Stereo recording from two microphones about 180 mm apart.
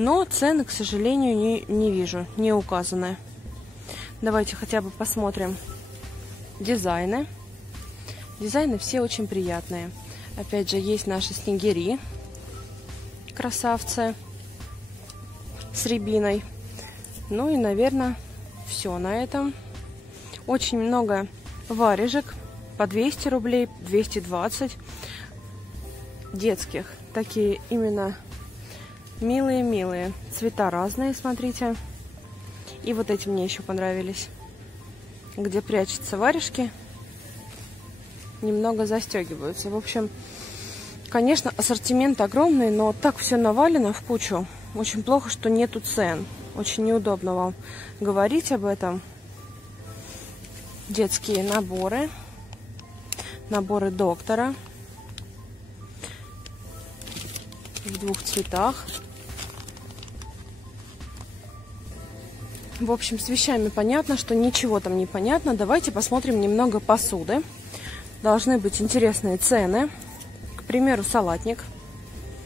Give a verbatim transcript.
Но цены, к сожалению, не, не вижу, не указаны. Давайте хотя бы посмотрим дизайны. Дизайны все очень приятные. Опять же, есть наши снегири. Красавцы. С рябиной. Ну и, наверное, все на этом. Очень много варежек. По двести рублей, двести двадцать. Детских. Такие именно милые-милые. Цвета разные, смотрите. И вот эти мне еще понравились. Где прячутся варежки. Немного застегиваются. В общем, конечно, ассортимент огромный, но так все навалено в кучу. Очень плохо, что нету цен. Очень неудобно вам говорить об этом. Детские наборы. Наборы доктора. В двух цветах. В общем, с вещами понятно, что ничего там не понятно. Давайте посмотрим немного посуды. Должны быть интересные цены. К примеру, салатник.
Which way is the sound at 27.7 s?
15° right (ahead or behind).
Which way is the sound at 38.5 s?
Centre (ahead or behind).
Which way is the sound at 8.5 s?
Centre (ahead or behind).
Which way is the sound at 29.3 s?
Centre (ahead or behind).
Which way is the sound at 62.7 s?
Centre (ahead or behind).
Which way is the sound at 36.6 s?
Centre (ahead or behind).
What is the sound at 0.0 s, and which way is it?
A woman's voice, 5° right (ahead or behind).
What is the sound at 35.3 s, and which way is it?
A woman's voice, centre (ahead or behind).